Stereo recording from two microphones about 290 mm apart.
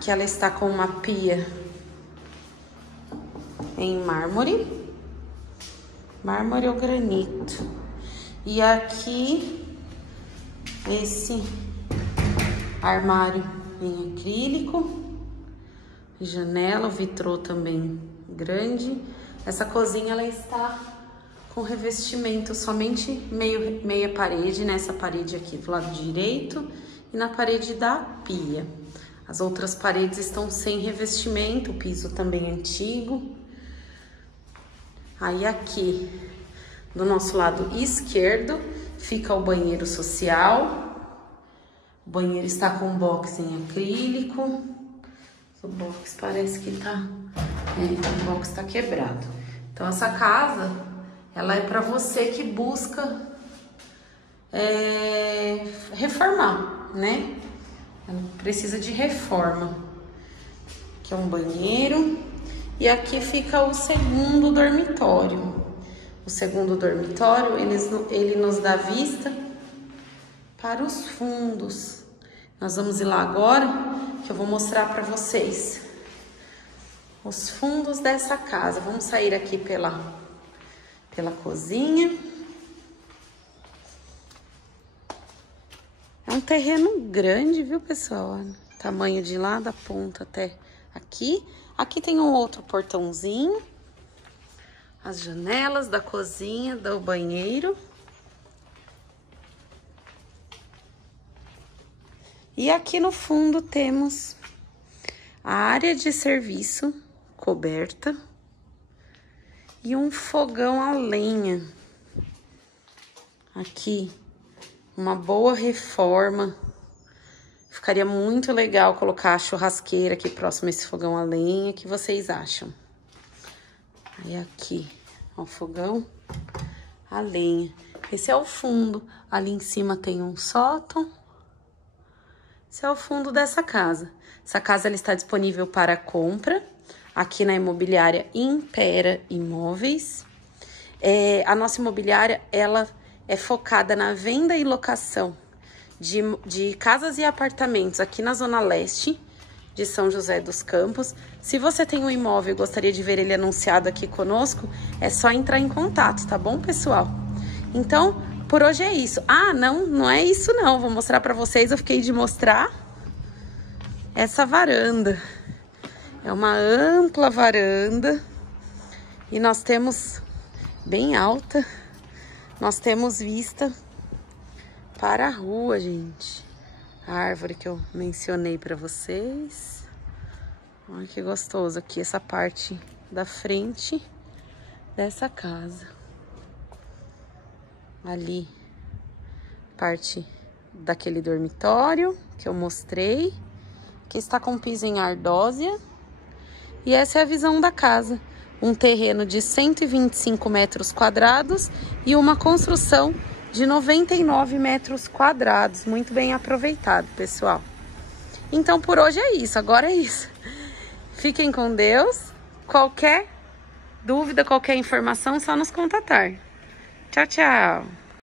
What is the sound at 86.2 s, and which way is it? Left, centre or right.
A woman's voice, centre.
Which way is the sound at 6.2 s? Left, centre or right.
Centre.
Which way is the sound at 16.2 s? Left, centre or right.
Centre.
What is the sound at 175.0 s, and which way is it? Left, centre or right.
A woman's voice, centre.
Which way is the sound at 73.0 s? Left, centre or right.
Centre.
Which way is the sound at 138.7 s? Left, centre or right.
Left.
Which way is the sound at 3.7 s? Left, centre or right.
Centre.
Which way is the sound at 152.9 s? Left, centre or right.
Centre.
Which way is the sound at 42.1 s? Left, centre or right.
Centre.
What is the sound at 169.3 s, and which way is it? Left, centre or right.
A woman's voice, centre.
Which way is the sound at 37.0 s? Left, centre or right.
Centre.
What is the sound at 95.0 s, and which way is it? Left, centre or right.
A woman's voice, centre.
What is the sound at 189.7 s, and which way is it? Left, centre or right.
A woman's voice, centre.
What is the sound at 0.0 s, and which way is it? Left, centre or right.
A woman's voice, centre.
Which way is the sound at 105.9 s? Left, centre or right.
Centre.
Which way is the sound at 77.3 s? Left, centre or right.
Centre.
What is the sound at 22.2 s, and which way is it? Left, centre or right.
A woman's voice, centre.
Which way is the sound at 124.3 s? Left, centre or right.
Centre.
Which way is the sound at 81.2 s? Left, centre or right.
Centre.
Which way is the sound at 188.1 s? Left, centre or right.
Centre.